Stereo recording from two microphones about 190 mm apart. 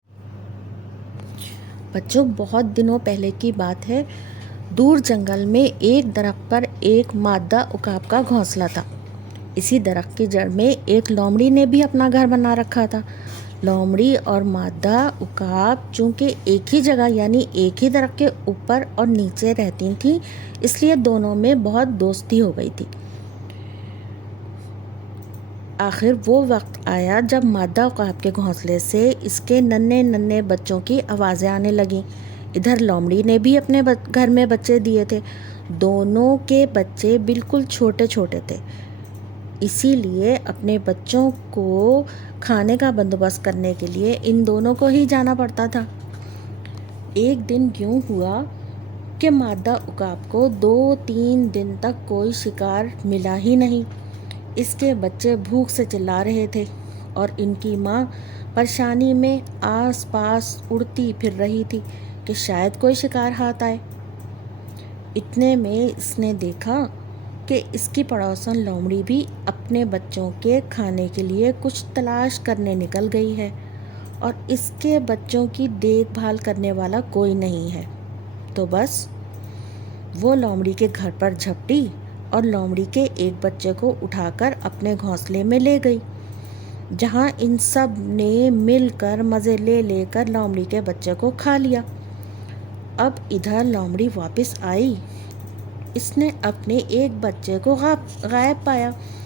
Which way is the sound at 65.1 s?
60° right (ahead or behind).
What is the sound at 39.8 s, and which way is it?
A woman's voice, 55° right (ahead or behind).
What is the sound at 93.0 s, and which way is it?
A woman's voice, 60° right (ahead or behind).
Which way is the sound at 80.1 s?
55° right (ahead or behind).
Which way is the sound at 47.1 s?
60° right (ahead or behind).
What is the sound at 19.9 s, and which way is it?
A woman's voice, 45° right (ahead or behind).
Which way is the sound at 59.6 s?
60° right (ahead or behind).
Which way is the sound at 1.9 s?
45° right (ahead or behind).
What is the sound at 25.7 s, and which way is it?
A woman's voice, 55° right (ahead or behind).